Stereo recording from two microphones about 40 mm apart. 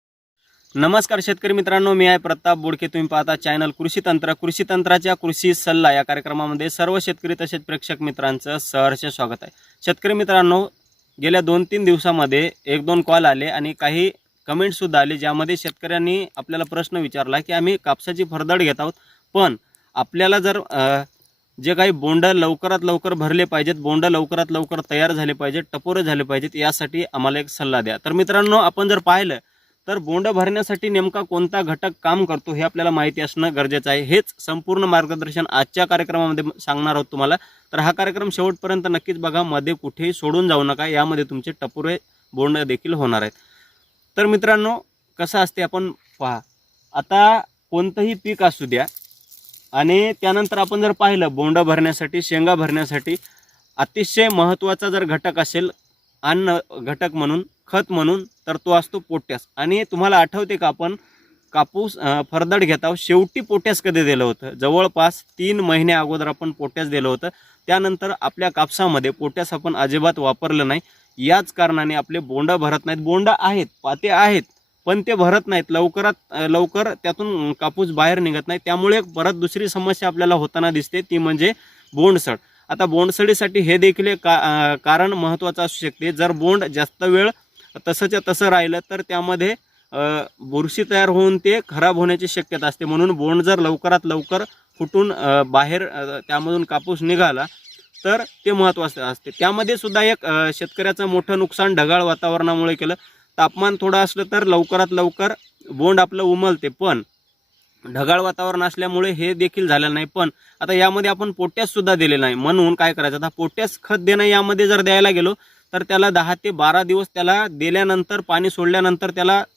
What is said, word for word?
नमस्कार शेतकरी मित्रांनो, मी आहे प्रताप बोडके। तुम्ही पाहता चॅनल कृषी तंत्र। कृषी तंत्राच्या कृषी सल्ला या कार्यक्रमामध्ये सर्व शेतकरी तसेच प्रेक्षक मित्रांचं सहर्ष स्वागत आहे। शेतकरी मित्रांनो, गेल्या दोन तीन दिवसांमध्ये एक दोन कॉल आले आणि काही कमेंट सुद्धा आले, ज्यामध्ये शेतकऱ्यांनी आपल्याला प्रश्न विचारला की आम्ही कापसाची फरदड घेत आहोत, पण आपल्याला जर जे काही बोंड लवकरात लवकर भरले पाहिजेत, बोंड लवकरात लवकर तयार झाले पाहिजेत, टपोरे झाले पाहिजेत, यासाठी आम्हाला एक सल्ला द्या। तर मित्रांनो, आपण जर पाहिलं तर बोंड भरण्यासाठी नेमका कोणता घटक काम करतो हे आपल्याला माहिती असणं गरजेचं आहे। हेच संपूर्ण मार्गदर्शन आजच्या कार्यक्रमामध्ये सांगणार आहोत तुम्हाला। तर हा कार्यक्रम शेवटपर्यंत नक्कीच बघा, मध्ये कुठेही सोडून जाऊ नका, यामध्ये तुमचे टपोरे बोंड देखील होणार आहेत। तर मित्रांनो, कसं असते आपण पहा, आता कोणतंही पीक असू द्या आणि त्यानंतर आपण जर पाहिलं बोंड भरण्यासाठी, शेंगा भरण्यासाठी अतिशय महत्त्वाचा जर घटक असेल अन्न घटक म्हणून, खत म्हणून, तर तो असतो पोटॅश। आणि तुम्हाला आठवते का, आपण कापूस फरदड घेत आहोत, शेवटी पोटॅश कधी दिलं होतं? जवळपास तीन महिने अगोदर आपण पोटॅश दिलं होतं। त्यानंतर आपल्या कापसामध्ये पोटॅश आपण अजिबात वापरलं नाही। याच कारणाने आपले बोंड भरत नाहीत। बोंड आहेत, पाते आहेत, पण ते भरत नाहीत, लवकरात लवकर त्यातून कापूस बाहेर निघत नाही। त्यामुळे परत दुसरी समस्या आपल्याला होताना दिसते, ती म्हणजे बोंडसड। आता बोंडसडीसाठी हे देखील एक का कारण महत्त्वाचं असू शकते। जर बोंड जास्त वेळ तसंच्या तसं राहिलं तर त्यामध्ये बुरशी तयार होऊन ते खराब होण्याची शक्यता असते। म्हणून बोंड जर लवकरात लवकर फुटून बाहेर त्यामधून कापूस निघाला तर ते महत्त्वाचं असते। त्यामध्ये सुद्धा एक शेतकऱ्याचं मोठं नुकसान ढगाळ वातावरणामुळे केलं। तापमान थोडं असलं तर लवकरात लवकर बोंड आपलं उमलते, पण ढगाळ वातावरण असल्यामुळे हे देखील झालेलं नाही। पण आता यामध्ये आपण पोटॅश सुद्धा दिले नाही, म्हणून काय करायचं, आता पोटॅश खत देणं यामध्ये जर द्यायला गेलो तर त्याला दहा ते बारा दिवस त्याला दिल्यानंतर, पाणी सोडल्यानंतर त्याला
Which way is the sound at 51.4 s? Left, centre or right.
Right.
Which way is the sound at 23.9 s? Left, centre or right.
Centre.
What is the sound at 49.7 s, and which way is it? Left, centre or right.
Speech, centre.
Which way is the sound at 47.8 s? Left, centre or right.
Centre.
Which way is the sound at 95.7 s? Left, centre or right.
Centre.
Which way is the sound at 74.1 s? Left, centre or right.
Centre.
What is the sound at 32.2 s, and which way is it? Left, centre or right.
Speech, centre.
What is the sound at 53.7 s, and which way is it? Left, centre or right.
Speech, right.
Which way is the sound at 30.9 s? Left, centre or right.
Right.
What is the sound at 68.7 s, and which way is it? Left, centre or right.
Speech, centre.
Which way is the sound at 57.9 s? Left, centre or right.
Centre.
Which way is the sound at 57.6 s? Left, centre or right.
Centre.